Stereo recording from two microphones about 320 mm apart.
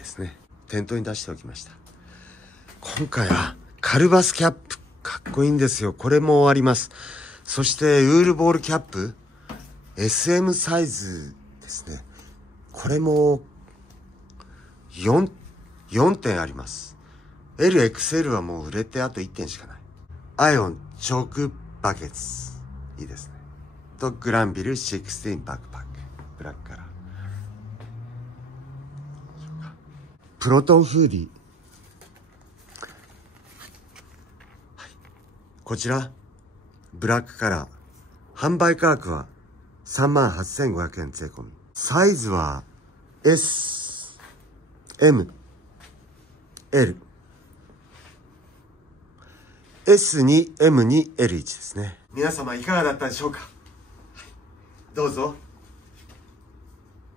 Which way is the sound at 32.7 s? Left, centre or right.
Centre.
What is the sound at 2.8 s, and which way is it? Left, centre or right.
Speech, centre.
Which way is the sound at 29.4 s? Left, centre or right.
Centre.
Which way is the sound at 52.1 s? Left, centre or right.
Centre.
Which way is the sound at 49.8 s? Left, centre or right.
Centre.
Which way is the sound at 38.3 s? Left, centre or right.
Centre.